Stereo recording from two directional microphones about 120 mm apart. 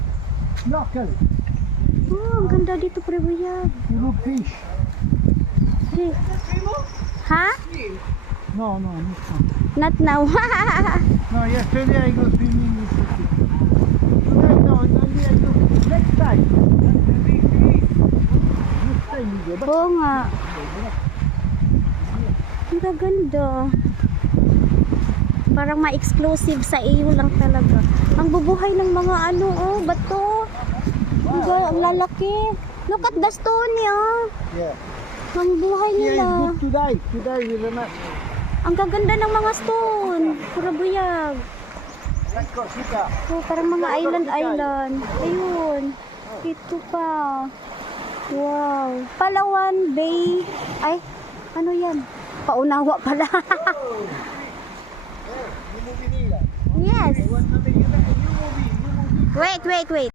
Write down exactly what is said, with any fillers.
Knuckle. Oh, ang ganda dito, Prebuyag. You fish. See? Ha? No, no, not now. No, yesterday I go swimming with the fish. No, no, only I go next time. Next time we go. Oo nga. Ang ganda. Parang ma-exclusive sa iyo lang talaga. Ang bubuhay ng mga ano, oh, bato. Ang lalaki. Look at the stone, oh. Yeah. Ang buhay nila. Yeah, it's good to die. To die with the mat. Ang gaganda ng mga stone. Prebuyag. Oh, parang mga island-island. Ayun. Ito pa. Wow. Palawan Bay. Ay, ano yan? Paunawa pala. Yes. Wait, wait, wait.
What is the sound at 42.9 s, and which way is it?
Speech, 10° right (ahead or behind).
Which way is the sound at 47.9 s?
45° right (ahead or behind).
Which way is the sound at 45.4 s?
40° right (ahead or behind).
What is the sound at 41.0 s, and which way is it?
Speech, 5° left (ahead or behind).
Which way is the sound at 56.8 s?
25° right (ahead or behind).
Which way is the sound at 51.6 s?
25° left (ahead or behind).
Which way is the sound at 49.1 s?
20° left (ahead or behind).